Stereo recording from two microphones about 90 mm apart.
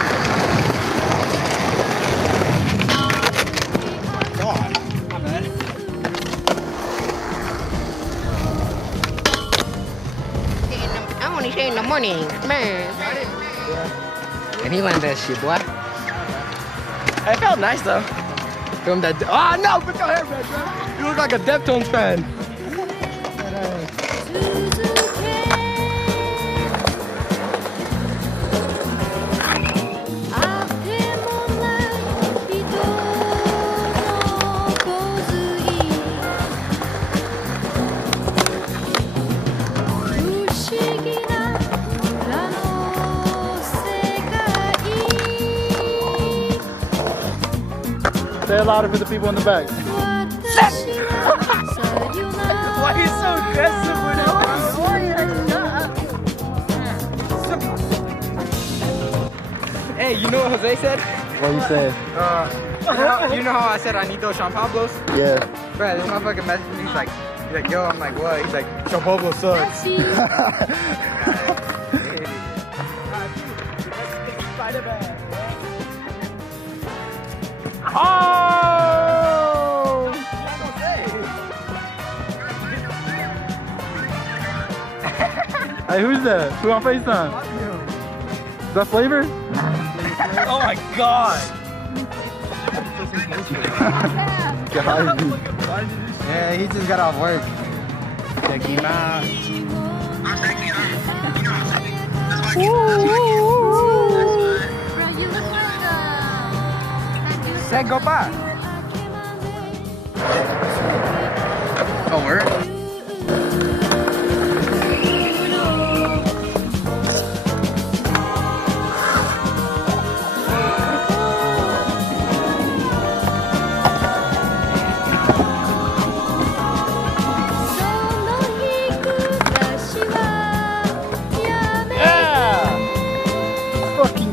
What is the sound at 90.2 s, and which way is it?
Music, 50° left (ahead or behind).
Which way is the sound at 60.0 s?
20° right (ahead or behind).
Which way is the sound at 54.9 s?
20° right (ahead or behind).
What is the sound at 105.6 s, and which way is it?
Music, 45° right (ahead or behind).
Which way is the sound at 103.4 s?
Centre (ahead or behind).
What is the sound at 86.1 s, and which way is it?
Speech, 15° right (ahead or behind).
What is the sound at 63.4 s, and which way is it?
Speech, 10° right (ahead or behind).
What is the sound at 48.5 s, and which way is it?
Speech, 20° right (ahead or behind).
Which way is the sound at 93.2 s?
20° right (ahead or behind).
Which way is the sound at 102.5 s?
5° right (ahead or behind).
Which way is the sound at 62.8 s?
25° left (ahead or behind).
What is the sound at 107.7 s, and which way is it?
Speech, 20° left (ahead or behind).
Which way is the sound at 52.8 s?
20° left (ahead or behind).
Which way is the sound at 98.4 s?
25° left (ahead or behind).